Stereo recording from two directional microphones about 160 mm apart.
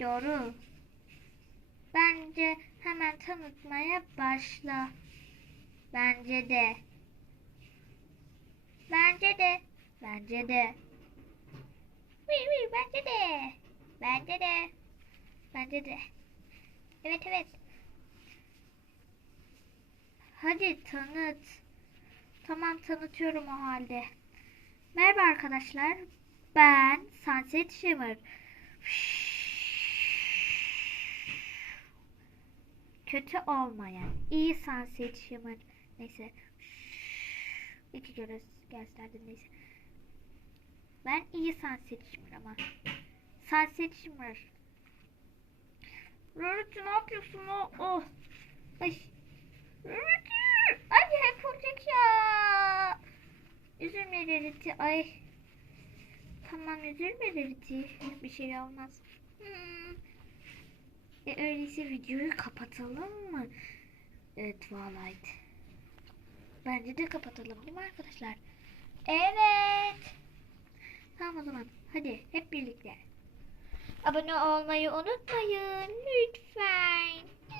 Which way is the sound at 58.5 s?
30° right (ahead or behind).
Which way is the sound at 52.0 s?
15° right (ahead or behind).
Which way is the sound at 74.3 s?
35° right (ahead or behind).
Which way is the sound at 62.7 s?
30° right (ahead or behind).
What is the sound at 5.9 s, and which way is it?
Child singing, 10° right (ahead or behind).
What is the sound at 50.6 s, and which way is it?
Dog, 5° right (ahead or behind).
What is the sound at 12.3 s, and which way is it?
Child singing, 5° right (ahead or behind).